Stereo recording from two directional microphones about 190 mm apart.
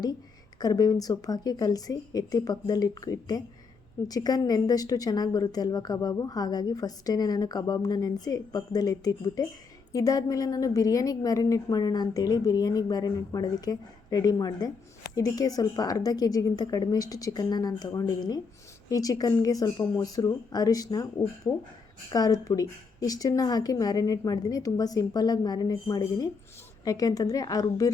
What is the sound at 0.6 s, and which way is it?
A woman's voice, 20° left (ahead or behind).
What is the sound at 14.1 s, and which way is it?
A woman's voice, 20° left (ahead or behind).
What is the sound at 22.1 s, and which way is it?
A woman's voice, 20° left (ahead or behind).